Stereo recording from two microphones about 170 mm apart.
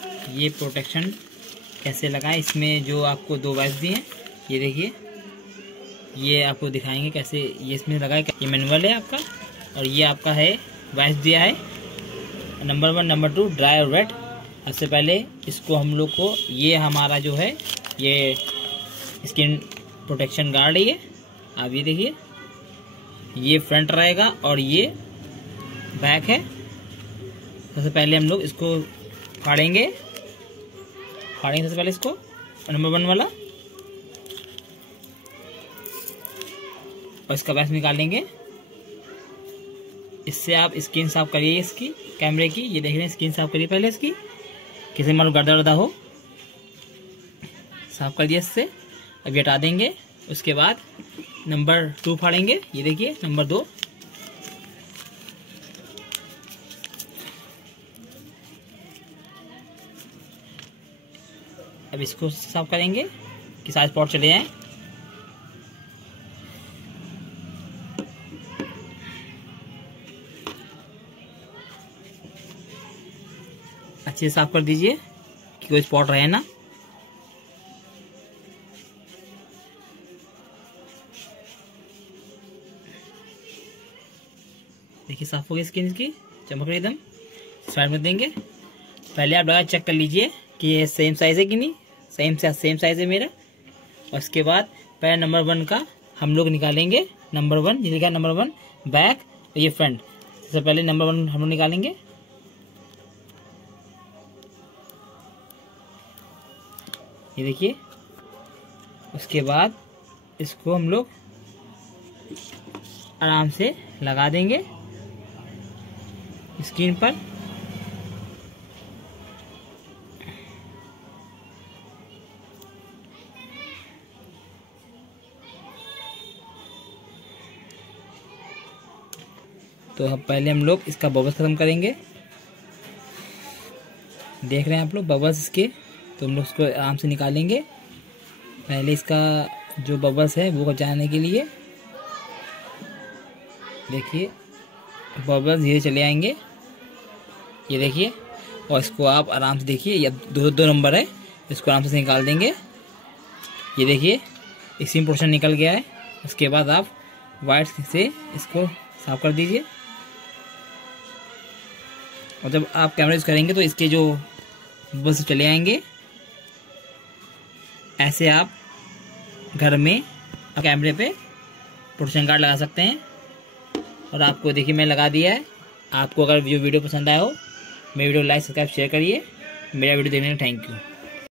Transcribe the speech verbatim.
ये प्रोटेक्शन कैसे लगाएं। इसमें जो आपको दो वाइप्स दिए हैं, ये देखिए, ये आपको दिखाएंगे कैसे ये इसमें लगाए। ये मैनुअल है आपका, और ये आपका है वाइप्स दिया है number one, number two dry और वेट। सबसे पहले इसको हम लोग को, ये हमारा जो है ये स्किन प्रोटेक्शन गार्ड है। ये आप ये देखिए, ये फ्रंट रहेगा और ये बैक है। सबसे पहले हम लोग इसको फाड़ेंगे फाड़ेंगे सबसे पहले इसको, नंबर वन वाला, और इसका वैक्स निकालेंगे। इससे आप स्किन साफ करिए इसकी, कैमरे की। ये देख रहे हैं, स्किन साफ करिए पहले इसकी, किसी मालूम गर्दा वर्दा हो, साफ कर दिया इससे। अभी हटा देंगे। उसके बाद नंबर टू फाड़ेंगे। ये देखिए नंबर दो, अब इसको साफ करेंगे कि सारे स्पॉट चले जाएं। अच्छे से साफ कर दीजिए कि कोई स्पॉट रहे ना। देखिए साफ हो गई स्किन की, चमक रही एकदम। साइड में देंगे। पहले आप लगा चेक कर लीजिए कि ये सेम साइज है कि नहीं। सेम सेम साइज है मेरा। और उसके बाद पहले नंबर वन का हम लोग निकालेंगे। नंबर वन जिसका नंबर वन बैक और ये फ्रंट। सबसे पहले नंबर वन हम लोग निकालेंगे। ये देखिए। उसके बाद इसको हम लोग आराम से लगा देंगे स्क्रीन पर। तो अब पहले हम लोग इसका बबल्स खत्म करेंगे। देख रहे हैं आप लोग बबल्स इसके, तो हम लोग इसको आराम से निकालेंगे। पहले इसका जो बबल्स है वो जाने के लिए देखिए बबल्स धीरे चले आएंगे। ये देखिए। और इसको आप आराम से देखिए, ये दो दो नंबर है, इसको आराम से निकाल देंगे। ये देखिए इसी में पोर्शन निकल गया है। उसके बाद आप वाइट से इसको साफ कर दीजिए। और जब आप कैमरा यूज करेंगे तो इसके जो बबल्स चले आएंगे। ऐसे आप घर में कैमरे पे प्रोटेक्शन गार्ड लगा सकते हैं। और आपको देखिए मैं लगा दिया है। आपको अगर वीडियो पसंद आया हो, मेरी वीडियो लाइक सब्सक्राइब शेयर करिए। मेरा वीडियो देखने के लिए थैंक यू।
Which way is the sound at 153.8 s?
60° left (ahead or behind).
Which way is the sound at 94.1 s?
85° left.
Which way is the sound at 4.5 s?
75° left (ahead or behind).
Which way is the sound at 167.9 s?
80° left.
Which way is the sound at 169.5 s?
85° left.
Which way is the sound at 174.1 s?
65° left (ahead or behind).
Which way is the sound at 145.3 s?
60° left (ahead or behind).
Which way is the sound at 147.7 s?
50° left (ahead or behind).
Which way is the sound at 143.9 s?
65° left (ahead or behind).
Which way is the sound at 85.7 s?
90° left.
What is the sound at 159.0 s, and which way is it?
Speech, 65° left (ahead or behind).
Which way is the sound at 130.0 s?
65° left (ahead or behind).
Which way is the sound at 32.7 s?
70° left (ahead or behind).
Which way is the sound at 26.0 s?
75° left (ahead or behind).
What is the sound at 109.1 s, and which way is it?
Speech, 60° left (ahead or behind).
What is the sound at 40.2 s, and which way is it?
Speech, 75° left (ahead or behind).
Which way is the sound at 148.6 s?
65° left (ahead or behind).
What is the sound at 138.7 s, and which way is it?
Speech, 65° left (ahead or behind).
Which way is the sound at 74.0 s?
90° left.